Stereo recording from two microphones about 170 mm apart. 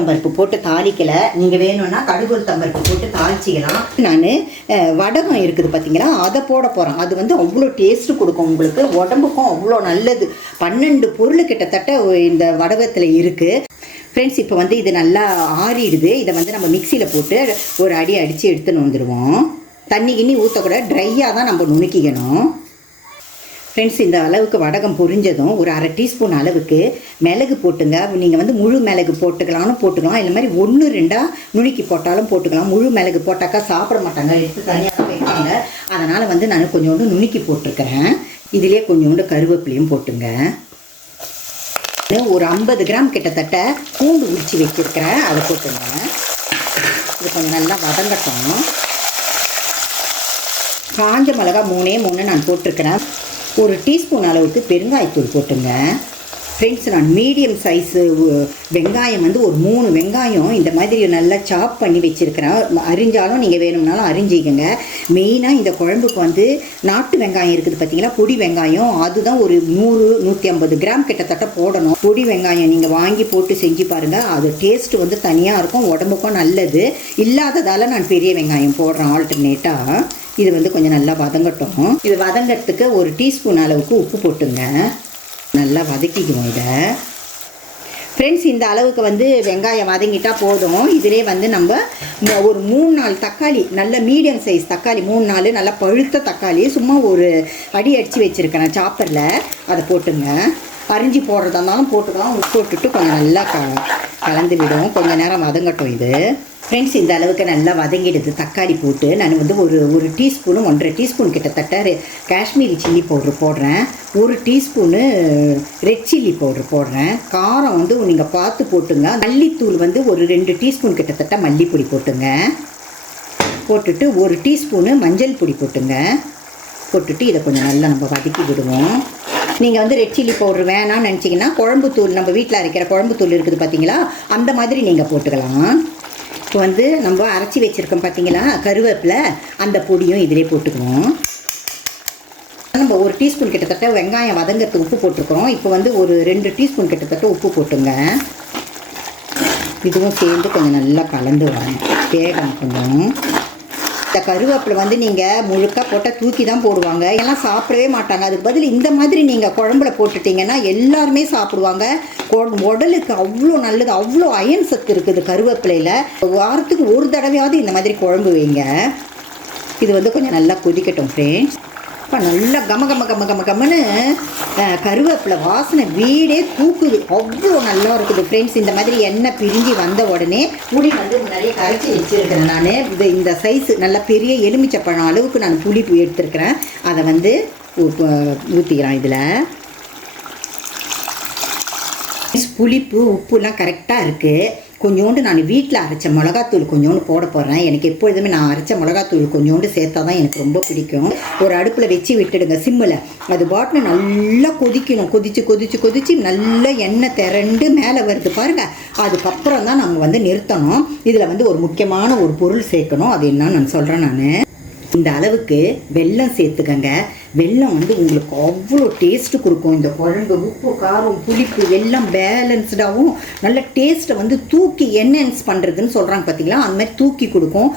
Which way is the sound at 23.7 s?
60° left (ahead or behind).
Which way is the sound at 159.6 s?
55° left (ahead or behind).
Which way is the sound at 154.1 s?
60° left (ahead or behind).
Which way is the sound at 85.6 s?
60° left (ahead or behind).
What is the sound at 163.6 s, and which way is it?
A woman's voice, 60° left (ahead or behind).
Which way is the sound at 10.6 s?
55° left (ahead or behind).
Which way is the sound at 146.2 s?
65° left (ahead or behind).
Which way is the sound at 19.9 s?
60° left (ahead or behind).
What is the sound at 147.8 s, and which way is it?
Speech, 65° left (ahead or behind).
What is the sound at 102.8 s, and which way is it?
A woman's voice, 55° left (ahead or behind).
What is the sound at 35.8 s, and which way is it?
Speech, 60° left (ahead or behind).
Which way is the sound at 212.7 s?
60° left (ahead or behind).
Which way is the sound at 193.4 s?
70° left (ahead or behind).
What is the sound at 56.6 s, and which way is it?
Speech, 65° left (ahead or behind).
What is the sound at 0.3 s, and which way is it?
Speech, 35° left (ahead or behind).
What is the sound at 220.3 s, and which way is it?
Speech, 70° left (ahead or behind).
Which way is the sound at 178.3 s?
65° left (ahead or behind).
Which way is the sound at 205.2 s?
60° left (ahead or behind).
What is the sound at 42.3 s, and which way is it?
Speech, 55° left (ahead or behind).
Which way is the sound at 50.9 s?
50° left (ahead or behind).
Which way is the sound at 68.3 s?
55° left (ahead or behind).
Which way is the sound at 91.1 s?
60° left (ahead or behind).